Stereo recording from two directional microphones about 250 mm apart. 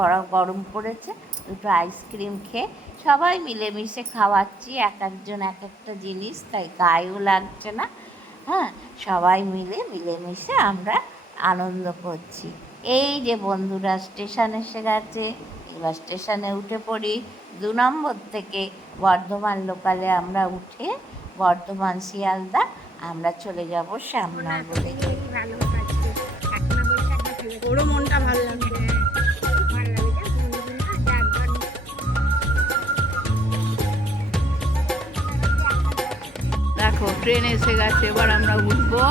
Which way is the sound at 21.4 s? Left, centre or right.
Centre.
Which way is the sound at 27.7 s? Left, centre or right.
Left.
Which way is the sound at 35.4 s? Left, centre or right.
Centre.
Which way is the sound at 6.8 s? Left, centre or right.
Centre.